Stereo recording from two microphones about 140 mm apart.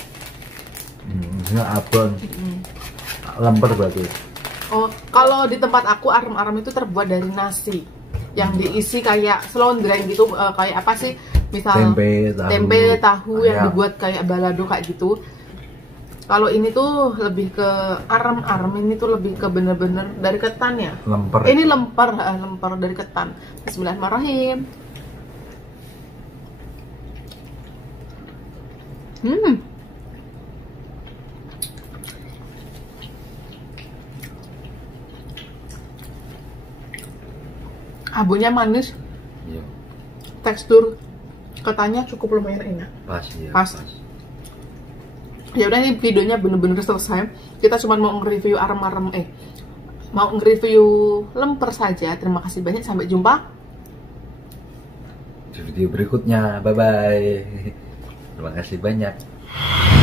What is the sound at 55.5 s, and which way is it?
Speech, 10° right (ahead or behind).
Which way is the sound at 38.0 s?
30° left (ahead or behind).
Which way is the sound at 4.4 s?
30° left (ahead or behind).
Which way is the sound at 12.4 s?
25° left (ahead or behind).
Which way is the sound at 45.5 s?
30° left (ahead or behind).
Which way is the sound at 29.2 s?
30° left (ahead or behind).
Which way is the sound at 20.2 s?
25° left (ahead or behind).